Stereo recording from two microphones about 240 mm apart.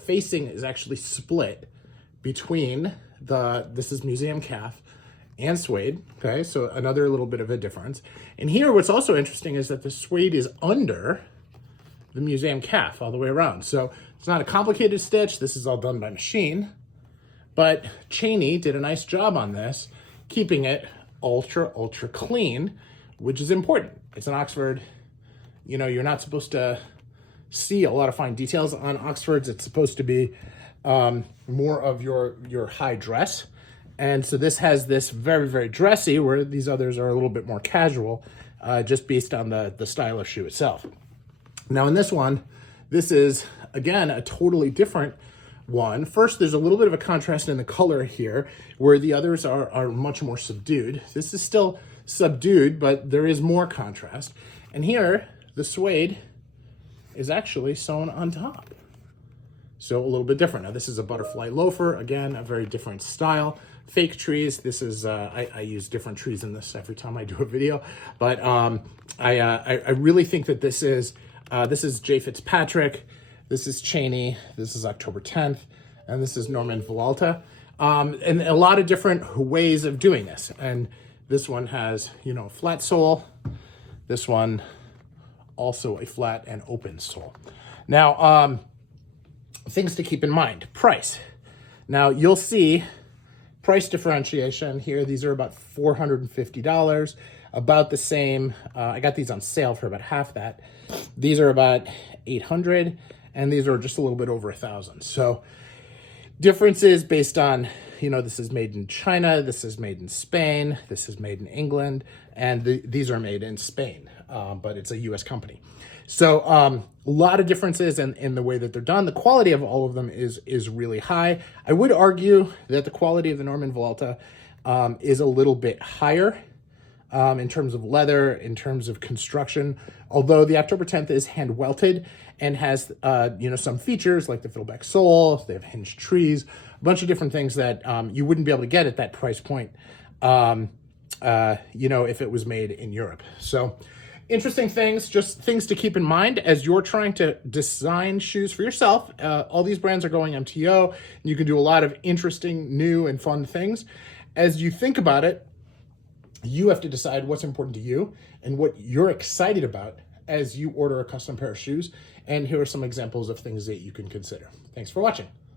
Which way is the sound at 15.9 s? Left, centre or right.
Left.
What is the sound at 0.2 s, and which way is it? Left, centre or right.
Speech, centre.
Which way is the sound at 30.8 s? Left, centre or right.
Centre.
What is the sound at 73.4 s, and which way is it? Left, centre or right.
A man's voice, centre.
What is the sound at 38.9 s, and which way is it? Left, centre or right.
Speech, centre.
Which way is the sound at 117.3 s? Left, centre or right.
Centre.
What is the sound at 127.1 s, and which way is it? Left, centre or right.
Speech, centre.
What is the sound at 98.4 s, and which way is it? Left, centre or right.
Speech, centre.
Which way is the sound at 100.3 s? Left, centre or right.
Centre.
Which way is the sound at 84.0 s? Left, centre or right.
Left.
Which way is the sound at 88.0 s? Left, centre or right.
Left.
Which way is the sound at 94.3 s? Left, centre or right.
Centre.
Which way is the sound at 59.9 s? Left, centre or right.
Centre.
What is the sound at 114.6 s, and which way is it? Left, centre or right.
Speech, left.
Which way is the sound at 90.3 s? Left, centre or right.
Centre.